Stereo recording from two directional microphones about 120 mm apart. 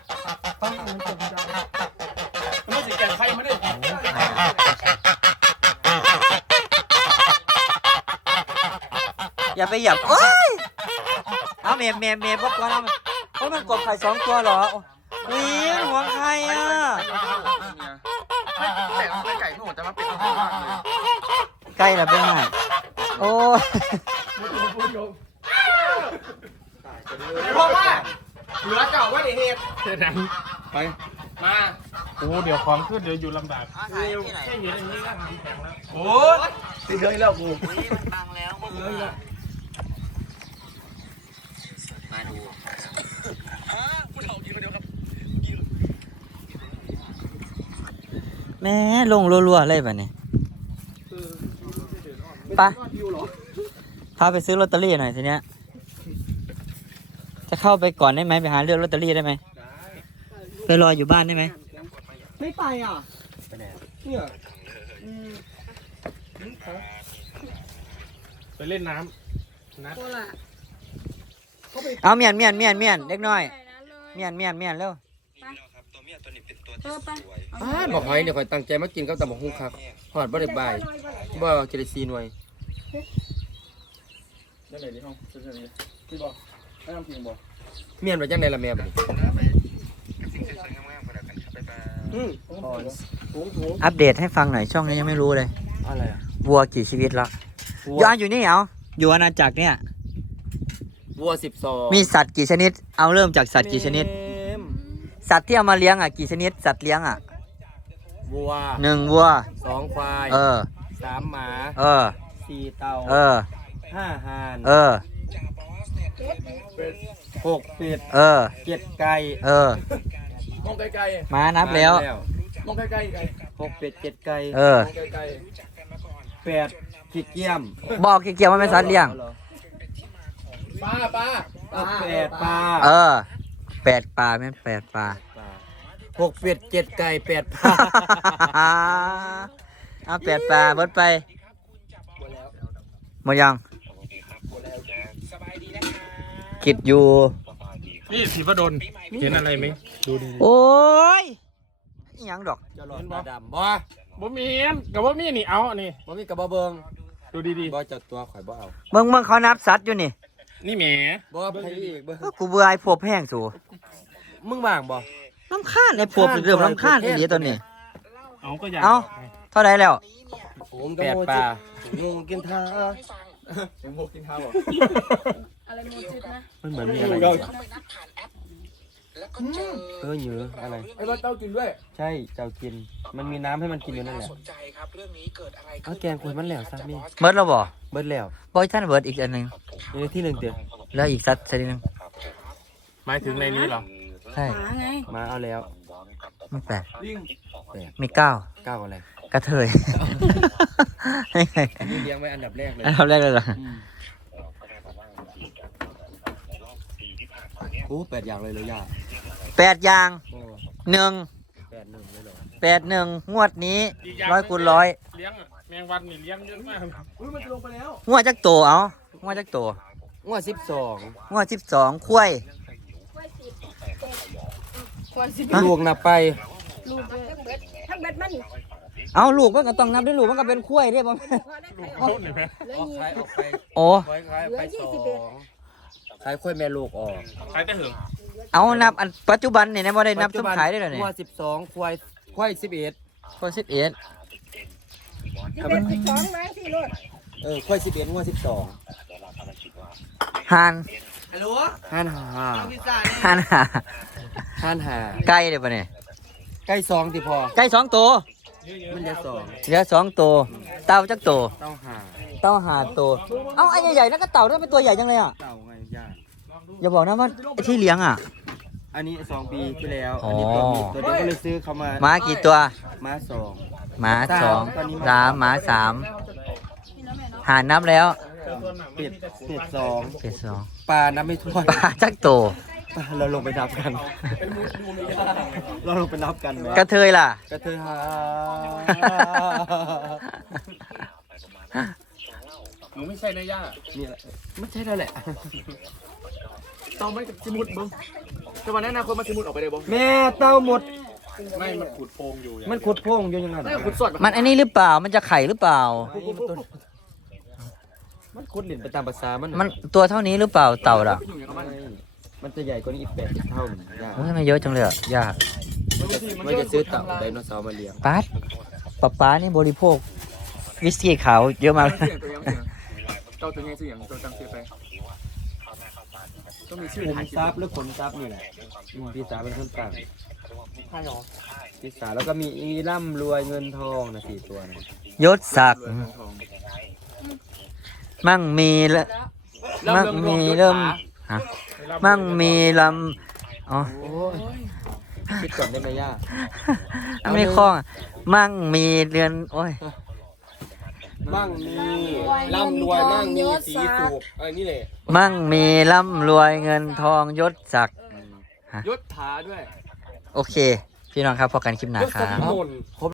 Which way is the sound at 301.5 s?
30° left (ahead or behind).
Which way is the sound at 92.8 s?
10° left (ahead or behind).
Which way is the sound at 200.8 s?
25° right (ahead or behind).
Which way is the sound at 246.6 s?
65° right (ahead or behind).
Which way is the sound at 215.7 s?
60° left (ahead or behind).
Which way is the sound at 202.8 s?
45° right (ahead or behind).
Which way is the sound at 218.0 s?
35° right (ahead or behind).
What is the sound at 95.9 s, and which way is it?
Speech, 15° right (ahead or behind).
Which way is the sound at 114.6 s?
20° right (ahead or behind).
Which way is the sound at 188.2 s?
5° right (ahead or behind).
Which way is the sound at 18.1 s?
5° right (ahead or behind).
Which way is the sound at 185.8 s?
5° right (ahead or behind).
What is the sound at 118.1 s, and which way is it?
Speech, 20° right (ahead or behind).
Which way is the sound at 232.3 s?
45° left (ahead or behind).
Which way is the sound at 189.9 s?
20° right (ahead or behind).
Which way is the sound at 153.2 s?
50° right (ahead or behind).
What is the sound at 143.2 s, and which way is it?
Speech, 25° right (ahead or behind).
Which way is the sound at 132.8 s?
30° right (ahead or behind).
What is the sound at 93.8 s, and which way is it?
Speech, 15° right (ahead or behind).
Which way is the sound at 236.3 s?
Centre (ahead or behind).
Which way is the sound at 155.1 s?
25° right (ahead or behind).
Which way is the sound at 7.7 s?
Centre (ahead or behind).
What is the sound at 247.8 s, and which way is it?
Speech, 55° left (ahead or behind).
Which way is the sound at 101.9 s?
30° right (ahead or behind).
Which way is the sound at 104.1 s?
15° right (ahead or behind).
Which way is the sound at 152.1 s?
25° right (ahead or behind).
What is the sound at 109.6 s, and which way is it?
Speech, 20° right (ahead or behind).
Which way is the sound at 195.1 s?
20° right (ahead or behind).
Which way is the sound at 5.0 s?
90° right.